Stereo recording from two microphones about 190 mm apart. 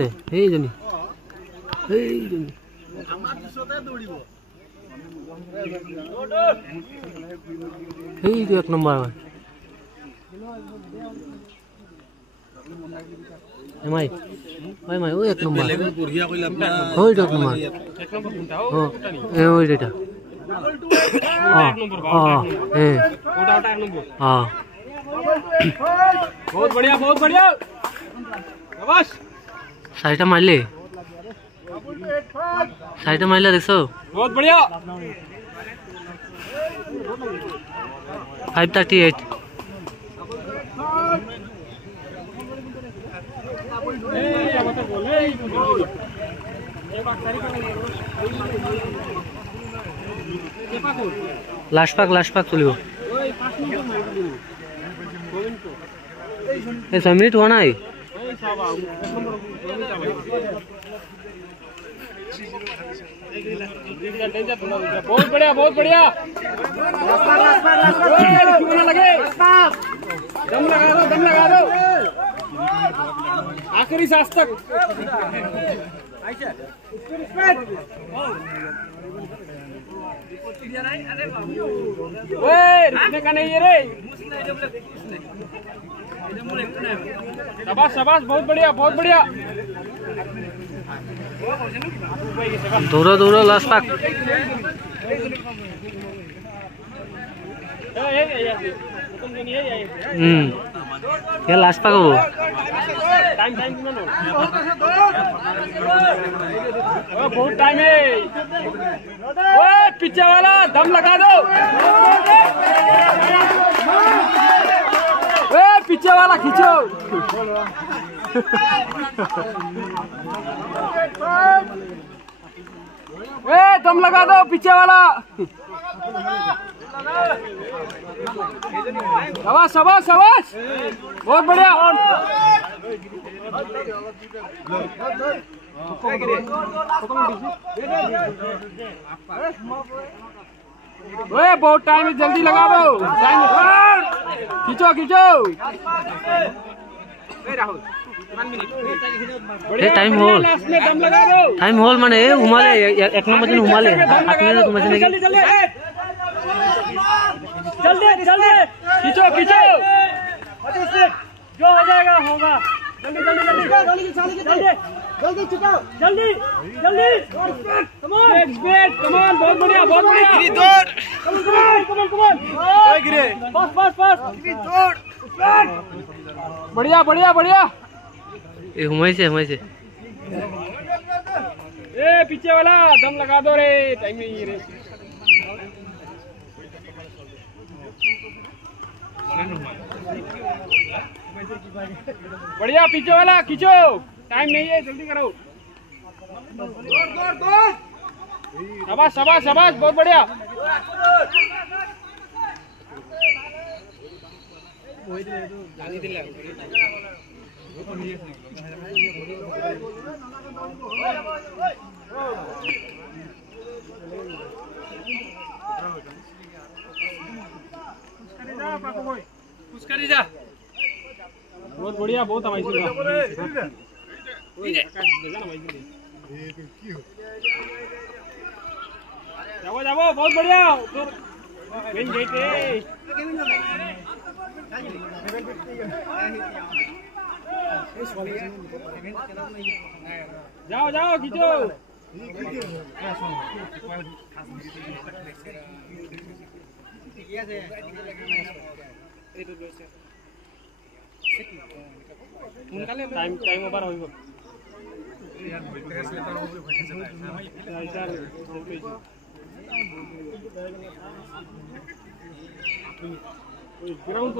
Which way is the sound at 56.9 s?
20° left (ahead or behind).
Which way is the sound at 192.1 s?
50° left (ahead or behind).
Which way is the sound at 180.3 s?
45° left (ahead or behind).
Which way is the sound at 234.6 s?
45° left (ahead or behind).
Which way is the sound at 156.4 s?
45° left (ahead or behind).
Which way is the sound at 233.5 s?
45° left (ahead or behind).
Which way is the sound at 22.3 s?
10° left (ahead or behind).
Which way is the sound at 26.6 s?
30° left (ahead or behind).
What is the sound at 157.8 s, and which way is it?
A man's voice, 50° left (ahead or behind).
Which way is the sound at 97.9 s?
40° left (ahead or behind).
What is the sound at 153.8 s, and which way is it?
Speech, 40° left (ahead or behind).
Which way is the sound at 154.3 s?
45° left (ahead or behind).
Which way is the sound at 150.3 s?
40° left (ahead or behind).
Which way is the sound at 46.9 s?
35° left (ahead or behind).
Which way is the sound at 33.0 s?
5° right (ahead or behind).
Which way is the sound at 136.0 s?
35° left (ahead or behind).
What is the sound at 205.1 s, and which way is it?
Speech, 50° left (ahead or behind).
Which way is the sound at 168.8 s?
40° left (ahead or behind).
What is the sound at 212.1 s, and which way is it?
Speech, 35° left (ahead or behind).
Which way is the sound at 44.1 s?
35° left (ahead or behind).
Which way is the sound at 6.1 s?
50° left (ahead or behind).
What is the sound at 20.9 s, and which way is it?
Speech, 40° left (ahead or behind).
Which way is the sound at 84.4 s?
35° left (ahead or behind).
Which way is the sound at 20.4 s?
60° left (ahead or behind).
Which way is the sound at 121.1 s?
5° left (ahead or behind).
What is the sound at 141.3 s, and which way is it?
A man's voice, 20° left (ahead or behind).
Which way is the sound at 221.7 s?
35° left (ahead or behind).